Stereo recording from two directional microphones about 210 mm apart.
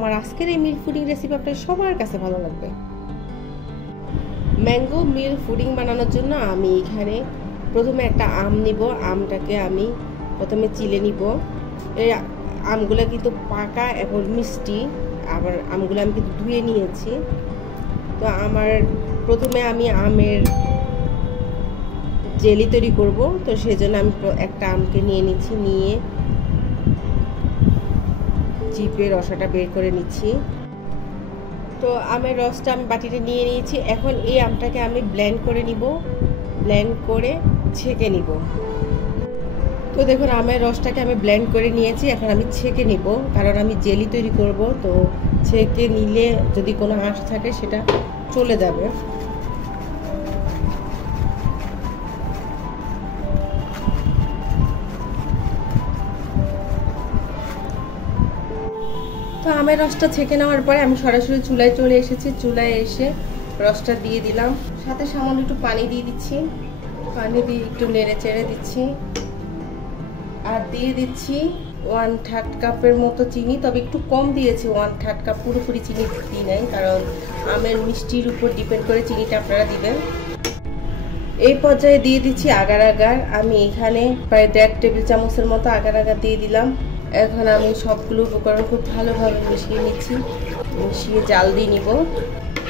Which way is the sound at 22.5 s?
35° left (ahead or behind).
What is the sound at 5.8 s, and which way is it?
A woman's voice, 35° left (ahead or behind).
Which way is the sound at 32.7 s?
30° left (ahead or behind).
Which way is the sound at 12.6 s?
35° left (ahead or behind).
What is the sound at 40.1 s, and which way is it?
Speech, 35° left (ahead or behind).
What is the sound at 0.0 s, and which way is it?
A woman's voice, 35° left (ahead or behind).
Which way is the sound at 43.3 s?
35° left (ahead or behind).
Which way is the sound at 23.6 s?
35° left (ahead or behind).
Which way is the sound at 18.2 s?
35° left (ahead or behind).